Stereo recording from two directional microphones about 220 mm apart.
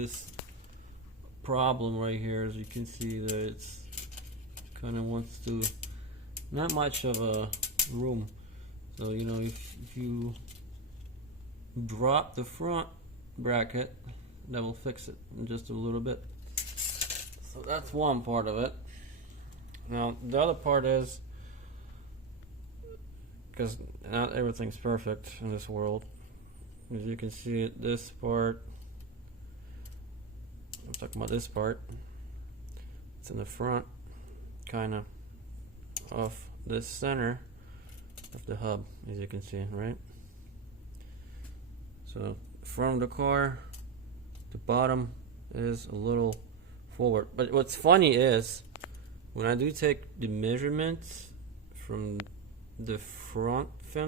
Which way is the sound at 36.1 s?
40° right (ahead or behind).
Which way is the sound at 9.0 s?
35° right (ahead or behind).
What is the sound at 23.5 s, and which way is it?
Speech, 40° right (ahead or behind).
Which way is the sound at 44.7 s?
50° right (ahead or behind).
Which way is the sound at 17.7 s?
30° right (ahead or behind).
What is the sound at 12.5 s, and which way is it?
Speech, 30° right (ahead or behind).